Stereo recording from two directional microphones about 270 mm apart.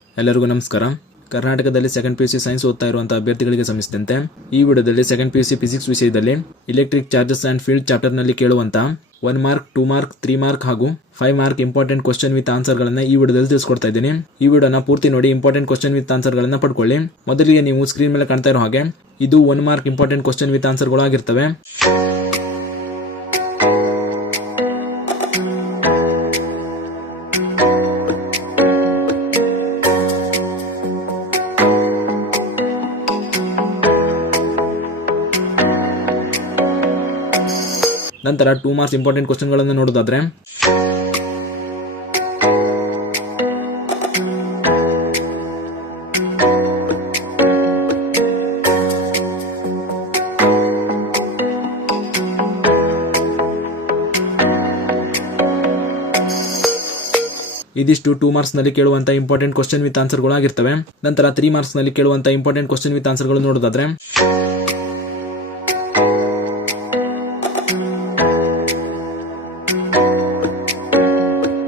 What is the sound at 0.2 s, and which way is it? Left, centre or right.
Speech, left.